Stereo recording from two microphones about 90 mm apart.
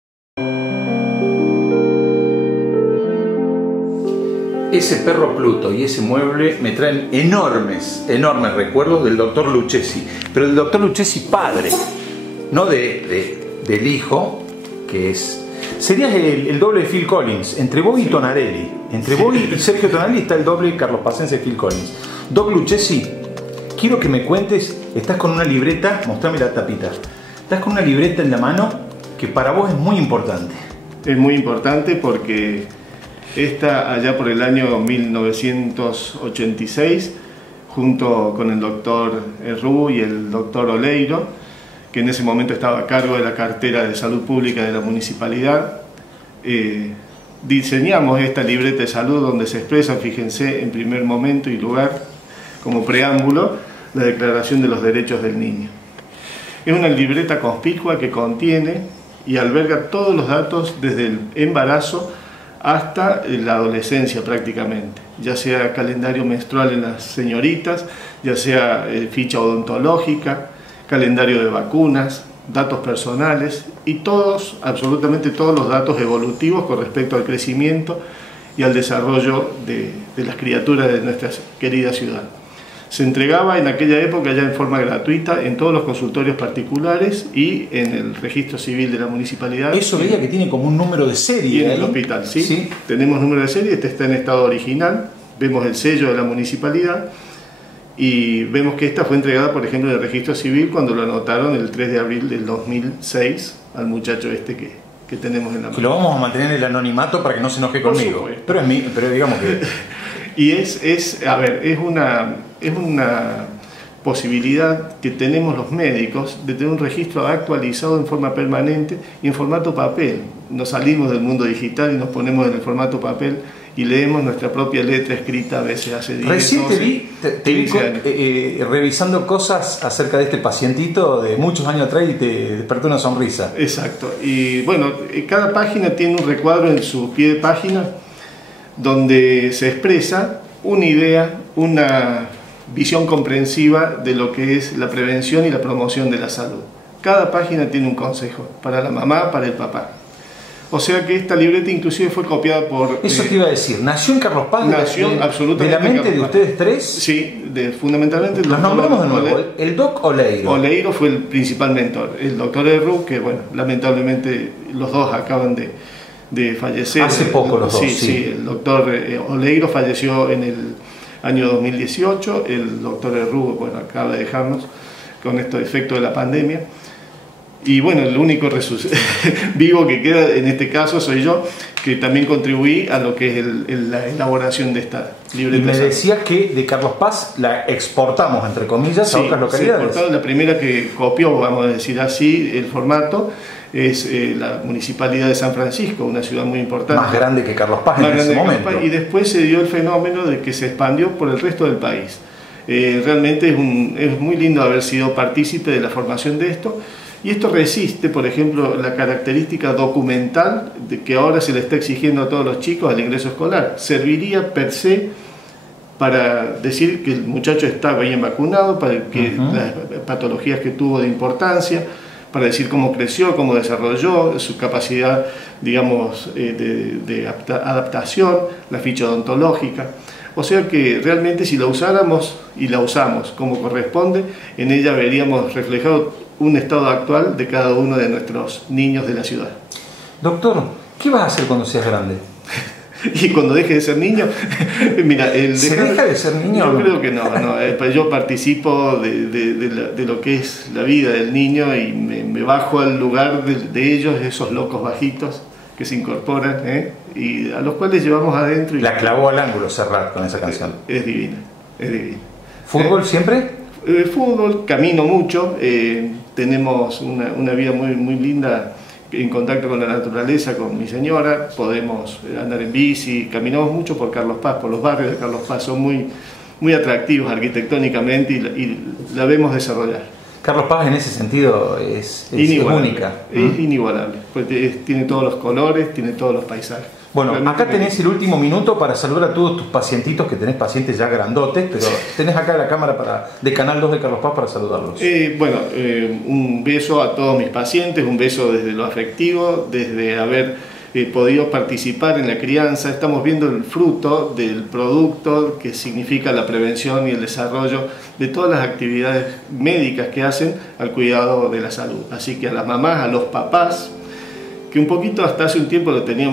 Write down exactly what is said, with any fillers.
Ese perro Pluto y ese mueble me traen enormes, enormes recuerdos del doctor Lucchesi, pero del doctor Lucchesi padre, no de, de, del hijo, que es... Sería el, el doble de Phil Collins, entre vos y Tonarelli. Entre sí. vos y Sergio Tonarelli está el doble Carlos Pacense de Phil Collins. Doc Lucchesi, quiero que me cuentes, estás con una libreta, mostrame la tapita, estás con una libreta en la mano que para vos es muy importante. Es muy importante porque... Esta, allá por el año mil novecientos ochenta y seis, junto con el doctor Errú y el doctor Oleiro, que en ese momento estaba a cargo de la cartera de salud pública de la municipalidad, eh, diseñamos esta libreta de salud donde se expresa, fíjense, en primer momento y lugar, como preámbulo, la Declaración de los Derechos del Niño. Es una libreta conspicua que contiene y alberga todos los datos desde el embarazo hasta la adolescencia prácticamente, ya sea calendario menstrual en las señoritas, ya sea eh, ficha odontológica, calendario de vacunas, datos personales y todos, absolutamente todos los datos evolutivos con respecto al crecimiento y al desarrollo de, de las criaturas de nuestra querida ciudad. Se entregaba en aquella época ya en forma gratuita en todos los consultorios particulares y en el registro civil de la municipalidad. Eso veía que tiene como un número de serie. Y en el hospital, ¿sí? ¿sí? Tenemos número de serie, este está en estado original, vemos el sello de la municipalidad y vemos que esta fue entregada, por ejemplo, en el registro civil cuando lo anotaron el tres de abril del dos mil seis al muchacho este que... que tenemos en la mano. Que lo vamos a mantener en el anonimato para que no se enoje conmigo. Pero es mi, pero digamos que... Y es, es, a ver, es una, es una posibilidad que tenemos los médicos de tener un registro actualizado en forma permanente y en formato papel. Nos salimos del mundo digital y nos ponemos en el formato papel y leemos nuestra propia letra escrita a veces hace diez, Recién doce, te vi, te, te vi con, eh, revisando cosas acerca de este pacientito de muchos años atrás y te despertó una sonrisa. Exacto. Y bueno, cada página tiene un recuadro en su pie de página donde se expresa una idea, una visión comprensiva de lo que es la prevención y la promoción de la salud. Cada página tiene un consejo para la mamá, para el papá. O sea que esta libreta inclusive fue copiada por... Eso eh, te iba a decir, ¿nació en Carlos Paz? Nació de, absolutamente ¿De la mente de ustedes tres? Sí, de, fundamentalmente... Los nombramos de nuevo, Ole, el doc Oleiro. Oleiro fue el principal mentor, el doctor Errú, que bueno, lamentablemente los dos acaban de, de fallecer. Hace poco los dos, sí. Sí, sí, el doctor Oleiro falleció en el año dos mil dieciocho, el doctor Errú, bueno, acaba de dejarnos con este efecto de la pandemia. Y bueno, el único vivo que queda en este caso soy yo, que también contribuí a lo que es el, el, la elaboración de esta libreta. Y me decías que de Carlos Paz la exportamos, entre comillas, sí, a otras localidades. Sí, la primera que copió, vamos a decir así, el formato es eh, la Municipalidad de San Francisco, una ciudad muy importante. Más grande que Carlos Paz en ese momento. Paz, y después se dio el fenómeno de que se expandió por el resto del país. Eh, realmente es, un, es muy lindo haber sido partícipe de la formación de esto. Y esto resiste, por ejemplo, la característica documental de que ahora se le está exigiendo a todos los chicos al ingreso escolar. Serviría per se para decir que el muchacho está bien vacunado, para que uh-huh. las patologías que tuvo de importancia, para decir cómo creció, cómo desarrolló, su capacidad, digamos, eh, de, de adaptación, la ficha odontológica. O sea que realmente si la usáramos y la usamos como corresponde, en ella veríamos reflejado un estado actual de cada uno de nuestros niños de la ciudad. Doctor, ¿qué vas a hacer cuando seas grande? Y cuando deje de ser niño, mira, el ¿se dejar, deja de ser niño? Yo creo que no, no yo participo de, de, de, la, de lo que es la vida del niño y me, me bajo al lugar de, de ellos, esos locos bajitos que se incorporan, ¿eh? Y a los cuales llevamos adentro. Y la clavó al ángulo Serrat con esa canción. Es, es divina, es divina. ¿Fútbol eh, siempre? Eh, fútbol, camino mucho, eh, tenemos una, una vida muy, muy linda en contacto con la naturaleza, con mi señora, podemos andar en bici, caminamos mucho por Carlos Paz, por los barrios de Carlos Paz, son muy, muy atractivos arquitectónicamente y la, y la vemos desarrollar. Carlos Paz en ese sentido es, es, es única. Es inigualable, pues es, tiene todos los colores, tiene todos los paisajes. Bueno, realmente acá tenés el último minuto para saludar a todos tus pacientitos, que tenés pacientes ya grandotes, pero tenés acá la cámara para, de Canal dos de Carlos Paz para saludarlos. Eh, bueno, eh, un beso a todos mis pacientes, un beso desde lo afectivo, desde haber eh, podido participar en la crianza. Estamos viendo el fruto del producto que significa la prevención y el desarrollo de todas las actividades médicas que hacen al cuidado de la salud. Así que a las mamás, a los papás, que un poquito hasta hace un tiempo lo teníamos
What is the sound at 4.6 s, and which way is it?
Speech, 5° left (ahead or behind).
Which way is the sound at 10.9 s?
10° right (ahead or behind).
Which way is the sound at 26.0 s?
Centre (ahead or behind).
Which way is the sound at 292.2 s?
50° left (ahead or behind).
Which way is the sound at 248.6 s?
Centre (ahead or behind).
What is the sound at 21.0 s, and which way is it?
Speech, 35° left (ahead or behind).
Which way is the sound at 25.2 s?
15° left (ahead or behind).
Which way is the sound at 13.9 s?
15° left (ahead or behind).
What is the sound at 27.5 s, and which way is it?
A man's voice, 5° left (ahead or behind).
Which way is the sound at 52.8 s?
20° left (ahead or behind).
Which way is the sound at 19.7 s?
30° left (ahead or behind).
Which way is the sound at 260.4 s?
Centre (ahead or behind).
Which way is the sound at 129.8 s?
50° left (ahead or behind).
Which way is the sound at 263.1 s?
40° left (ahead or behind).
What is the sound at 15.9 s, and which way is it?
Speech, 20° left (ahead or behind).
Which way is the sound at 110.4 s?
Centre (ahead or behind).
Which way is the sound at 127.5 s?
5° left (ahead or behind).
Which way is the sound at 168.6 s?
5° left (ahead or behind).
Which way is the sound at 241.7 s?
40° left (ahead or behind).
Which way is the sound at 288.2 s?
60° left (ahead or behind).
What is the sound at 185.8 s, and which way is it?
Speech, 60° left (ahead or behind).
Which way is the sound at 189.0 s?
Centre (ahead or behind).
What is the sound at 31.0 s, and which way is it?
A man's voice, 25° left (ahead or behind).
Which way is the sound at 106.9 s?
35° left (ahead or behind).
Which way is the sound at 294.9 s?
5° left (ahead or behind).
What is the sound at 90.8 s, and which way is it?
Speech, 70° left (ahead or behind).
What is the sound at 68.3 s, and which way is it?
A man's voice, 5° left (ahead or behind).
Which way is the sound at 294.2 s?
45° left (ahead or behind).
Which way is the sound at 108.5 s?
45° left (ahead or behind).